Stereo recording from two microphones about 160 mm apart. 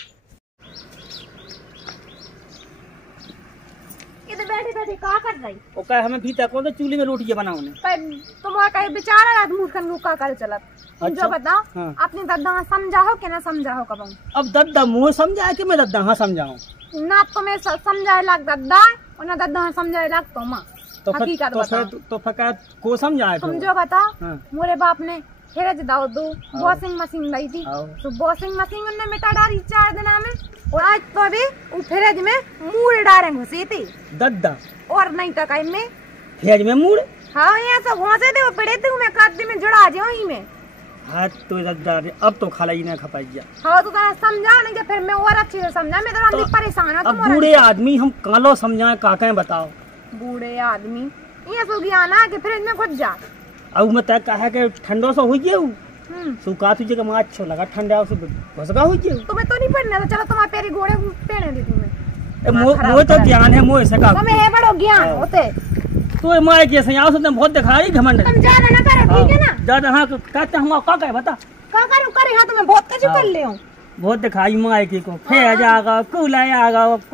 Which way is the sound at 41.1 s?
45° right (ahead or behind).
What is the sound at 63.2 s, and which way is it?
A woman's voice, 50° right (ahead or behind).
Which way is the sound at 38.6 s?
10° right (ahead or behind).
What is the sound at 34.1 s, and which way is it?
Speech, 40° right (ahead or behind).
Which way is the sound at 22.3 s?
50° right (ahead or behind).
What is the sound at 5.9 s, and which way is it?
A man's voice, 45° right (ahead or behind).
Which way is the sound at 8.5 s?
5° left (ahead or behind).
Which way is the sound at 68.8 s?
65° right (ahead or behind).